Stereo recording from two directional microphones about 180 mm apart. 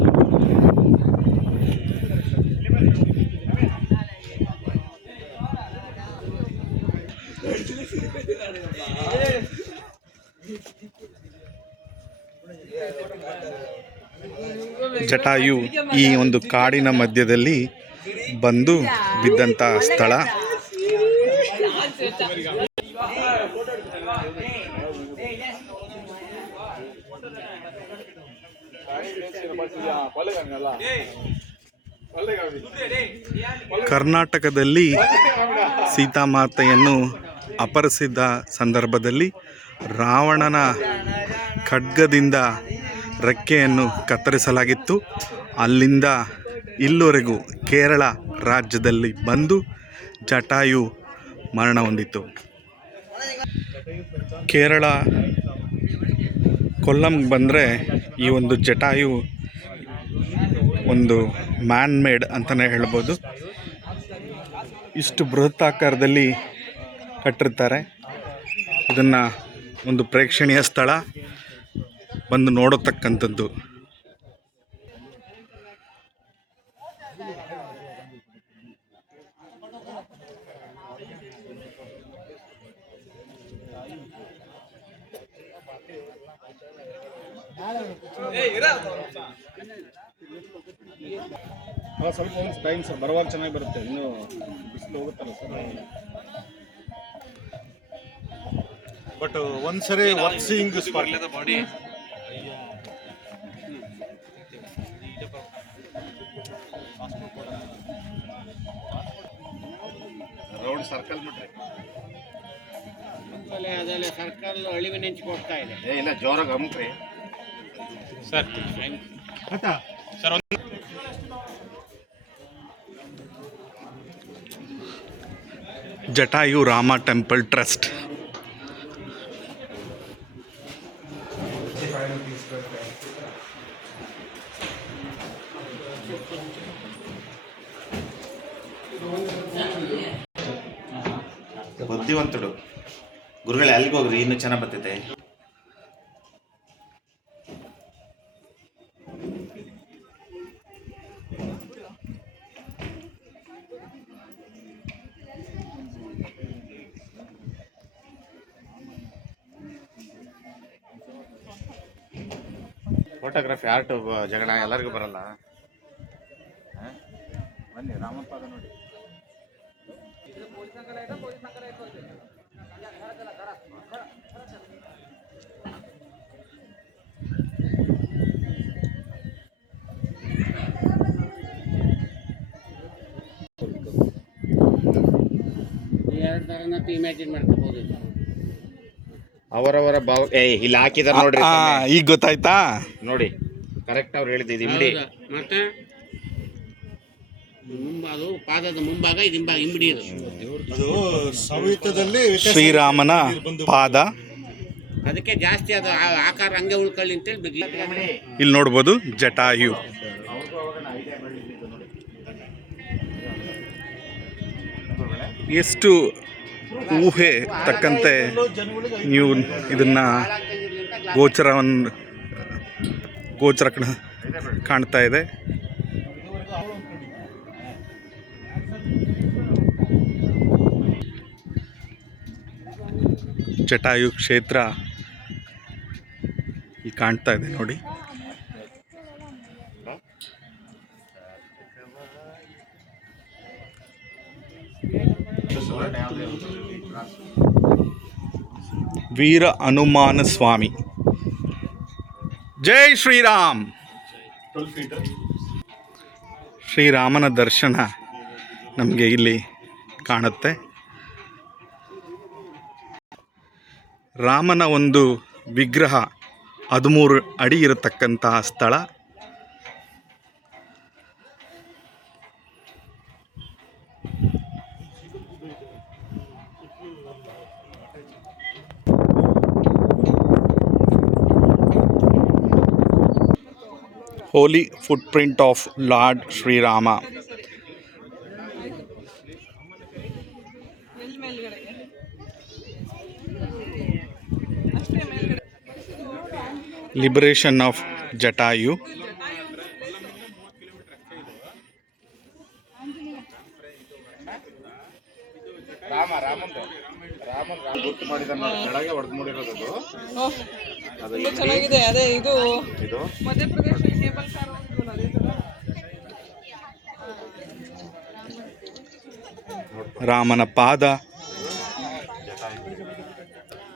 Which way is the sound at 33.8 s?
5° right (ahead or behind).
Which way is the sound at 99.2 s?
25° left (ahead or behind).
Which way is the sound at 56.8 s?
Centre (ahead or behind).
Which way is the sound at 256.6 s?
5° left (ahead or behind).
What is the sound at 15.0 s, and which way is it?
A man's voice, 5° left (ahead or behind).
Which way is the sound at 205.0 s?
70° left (ahead or behind).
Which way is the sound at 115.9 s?
70° left (ahead or behind).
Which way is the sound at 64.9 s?
15° left (ahead or behind).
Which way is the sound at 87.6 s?
40° left (ahead or behind).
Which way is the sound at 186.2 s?
60° left (ahead or behind).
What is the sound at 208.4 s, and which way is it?
A man's voice, 10° left (ahead or behind).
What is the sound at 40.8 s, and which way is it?
Speech, 50° right (ahead or behind).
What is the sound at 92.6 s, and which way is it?
Speech, 55° right (ahead or behind).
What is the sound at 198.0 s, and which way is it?
A man's voice, 70° left (ahead or behind).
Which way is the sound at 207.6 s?
20° left (ahead or behind).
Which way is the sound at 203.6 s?
Centre (ahead or behind).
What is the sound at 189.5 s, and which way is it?
A man's voice, 65° left (ahead or behind).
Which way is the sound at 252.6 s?
Centre (ahead or behind).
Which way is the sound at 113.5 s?
50° left (ahead or behind).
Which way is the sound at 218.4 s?
30° left (ahead or behind).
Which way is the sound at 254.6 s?
Centre (ahead or behind).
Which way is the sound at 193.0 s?
65° left (ahead or behind).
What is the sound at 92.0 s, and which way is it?
Speech, 50° right (ahead or behind).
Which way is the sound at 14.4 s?
40° left (ahead or behind).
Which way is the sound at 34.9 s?
45° right (ahead or behind).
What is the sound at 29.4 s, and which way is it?
A man's voice, 45° right (ahead or behind).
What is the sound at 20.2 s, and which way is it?
Chatter, 55° left (ahead or behind).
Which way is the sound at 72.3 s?
Centre (ahead or behind).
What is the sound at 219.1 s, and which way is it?
A man's voice, 10° left (ahead or behind).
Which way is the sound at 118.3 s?
45° left (ahead or behind).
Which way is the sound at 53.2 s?
55° right (ahead or behind).